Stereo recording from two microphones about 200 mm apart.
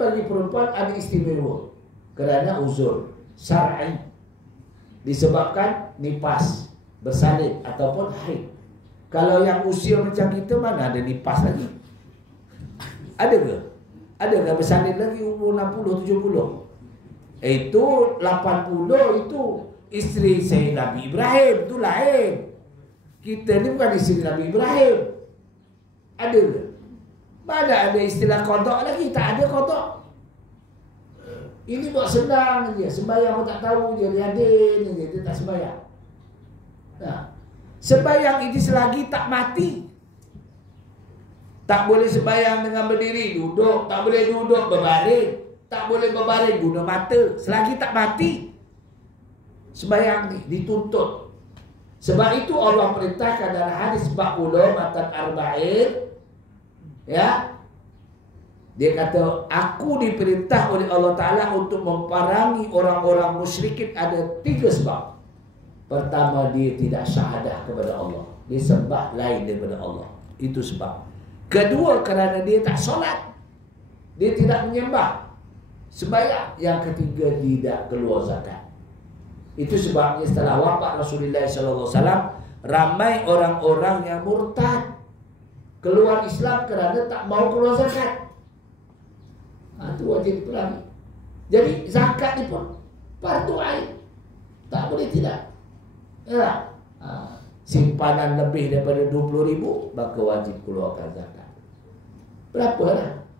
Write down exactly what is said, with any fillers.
bagi perempuan ada istimewa kerana uzur syar'i, disebabkan nifas, bersalin ataupun haid. Kalau yang usia macam kita mana ada nifas lagi? Ada ke? Ada ke bersalin lagi umur enam puluh tujuh puluh? Itu lapan puluh itu isteri saya Nabi Ibrahim, itu lain. Kita ni bukan isteri Nabi Ibrahim. Ada ke? Mana ada istilah qada lagi? Tak ada qada. Ini buat senang je, sembahyang pun tak tahu je, dia adil je, dia tak sembahyang. Nah, sembahyang itu selagi tak mati. Tak boleh sembahyang dengan berdiri, duduk, tak boleh duduk berbaring, tak boleh berbaring guna mata, selagi tak mati. Sembahyang ni dituntut. Sebab itu Allah perintahkan dalam hadis empat puluh matan arba'in, ya, dia kata, aku diperintah oleh Allah Ta'ala untuk memerangi orang-orang musyrikin ada tiga sebab. Pertama, dia tidak syahadah kepada Allah, dia sembah lain daripada Allah, itu sebab. Kedua, kerana dia tak solat, dia tidak menyembah sembahyang. Yang ketiga, tidak keluar zakat. Itu sebabnya setelah wafat Rasulullah sallallahu alaihi wasallam, ramai orang-orang yang murtad, keluar Islam kerana tak mau keluar zakat. Ha, itu wajib diperangi. Jadi zakat ni pun fardu ain, tak boleh tidak. Ya. Ha, simpanan lebih daripada dua puluh ribu, maka wajib keluarkan zakat. Berapa lah?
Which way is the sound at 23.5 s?
15° left (ahead or behind).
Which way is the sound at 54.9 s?
20° left (ahead or behind).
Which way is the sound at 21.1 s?
10° left (ahead or behind).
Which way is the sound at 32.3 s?
15° left (ahead or behind).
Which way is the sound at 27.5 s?
10° left (ahead or behind).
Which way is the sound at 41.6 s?
15° left (ahead or behind).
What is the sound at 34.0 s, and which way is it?
A woman's voice, 15° left (ahead or behind).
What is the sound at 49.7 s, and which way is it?
A woman's voice, 15° left (ahead or behind).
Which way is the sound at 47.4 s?
10° left (ahead or behind).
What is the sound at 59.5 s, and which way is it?
A woman's voice, 15° left (ahead or behind).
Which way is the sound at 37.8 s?
15° left (ahead or behind).